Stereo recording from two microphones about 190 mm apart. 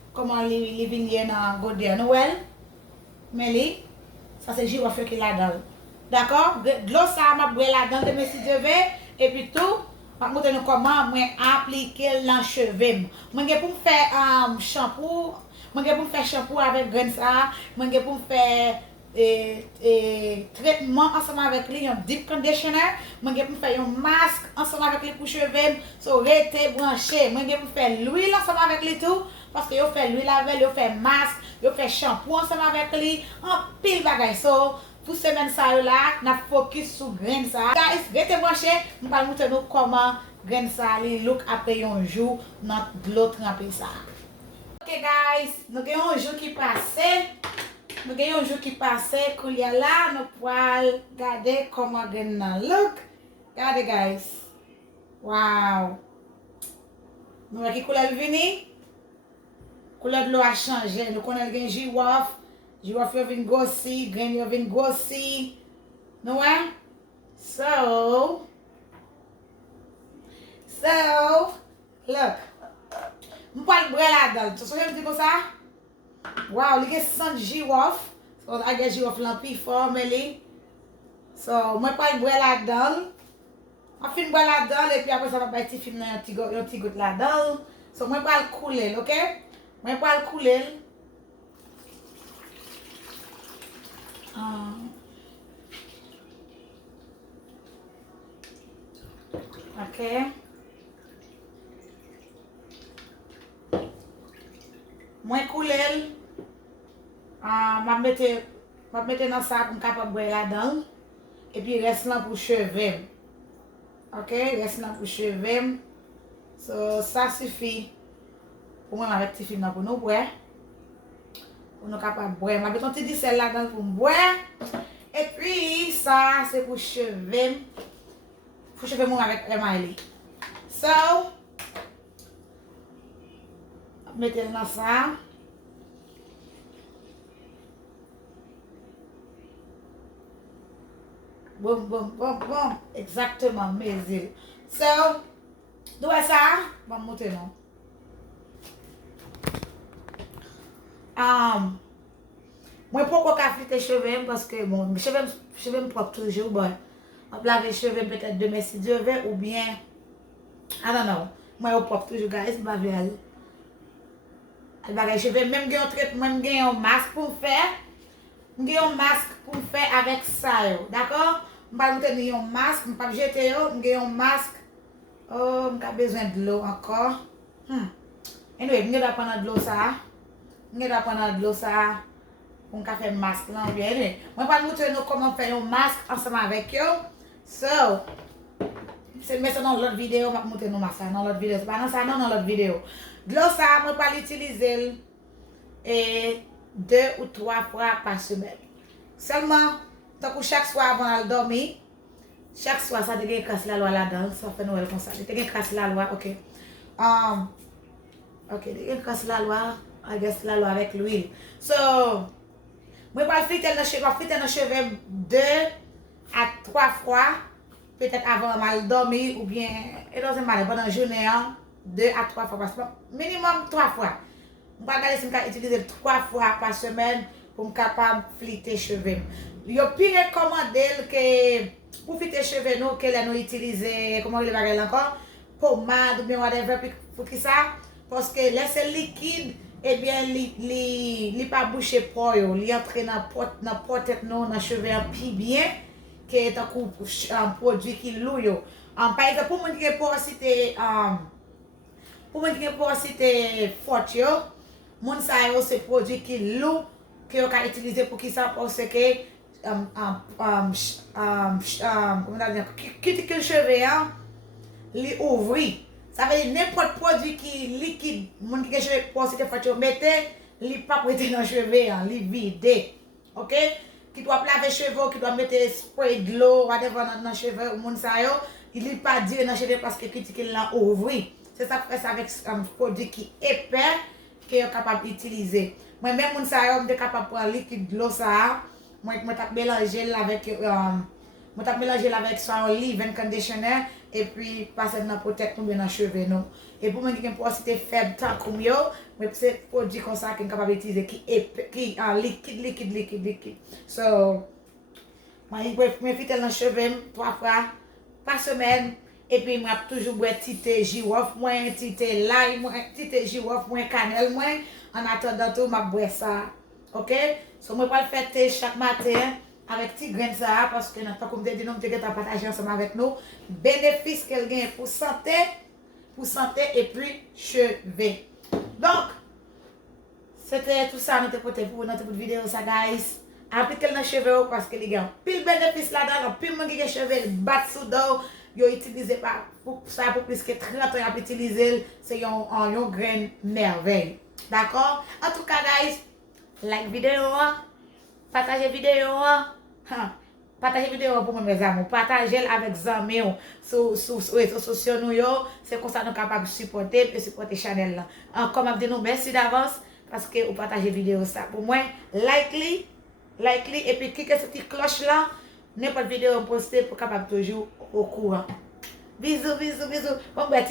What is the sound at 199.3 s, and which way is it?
A woman's voice, 15° right (ahead or behind).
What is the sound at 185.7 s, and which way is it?
A woman's voice, 10° right (ahead or behind).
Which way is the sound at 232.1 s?
10° right (ahead or behind).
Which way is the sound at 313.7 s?
15° right (ahead or behind).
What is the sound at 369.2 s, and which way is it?
A woman's voice, 5° right (ahead or behind).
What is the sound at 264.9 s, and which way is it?
Speech, 15° right (ahead or behind).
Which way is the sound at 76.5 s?
20° right (ahead or behind).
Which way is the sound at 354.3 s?
5° right (ahead or behind).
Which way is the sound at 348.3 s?
5° right (ahead or behind).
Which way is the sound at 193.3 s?
15° right (ahead or behind).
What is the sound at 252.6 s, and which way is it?
A woman's voice, 15° right (ahead or behind).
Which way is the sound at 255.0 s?
15° right (ahead or behind).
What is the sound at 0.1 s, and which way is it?
A woman's voice, 35° right (ahead or behind).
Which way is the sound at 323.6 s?
15° right (ahead or behind).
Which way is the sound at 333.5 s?
10° right (ahead or behind).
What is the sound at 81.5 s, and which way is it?
A woman's voice, 20° right (ahead or behind).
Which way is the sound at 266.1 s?
15° right (ahead or behind).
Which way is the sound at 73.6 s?
25° right (ahead or behind).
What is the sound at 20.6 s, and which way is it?
A woman's voice, 25° right (ahead or behind).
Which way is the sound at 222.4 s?
10° right (ahead or behind).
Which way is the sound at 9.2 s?
25° right (ahead or behind).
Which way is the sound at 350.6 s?
10° right (ahead or behind).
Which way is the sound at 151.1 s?
10° right (ahead or behind).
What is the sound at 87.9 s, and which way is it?
A woman's voice, 20° right (ahead or behind).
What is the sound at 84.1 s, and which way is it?
A woman's voice, 25° right (ahead or behind).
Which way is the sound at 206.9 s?
15° right (ahead or behind).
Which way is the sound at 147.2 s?
30° right (ahead or behind).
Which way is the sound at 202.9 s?
15° right (ahead or behind).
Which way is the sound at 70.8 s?
25° right (ahead or behind).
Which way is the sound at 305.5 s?
15° right (ahead or behind).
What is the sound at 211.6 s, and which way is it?
A woman's voice, 10° right (ahead or behind).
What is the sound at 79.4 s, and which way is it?
A woman's voice, 25° right (ahead or behind).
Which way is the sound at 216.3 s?
10° right (ahead or behind).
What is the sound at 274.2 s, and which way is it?
Speech, 15° right (ahead or behind).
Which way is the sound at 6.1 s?
30° right (ahead or behind).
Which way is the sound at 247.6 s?
20° right (ahead or behind).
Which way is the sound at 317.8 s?
10° right (ahead or behind).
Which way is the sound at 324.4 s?
15° right (ahead or behind).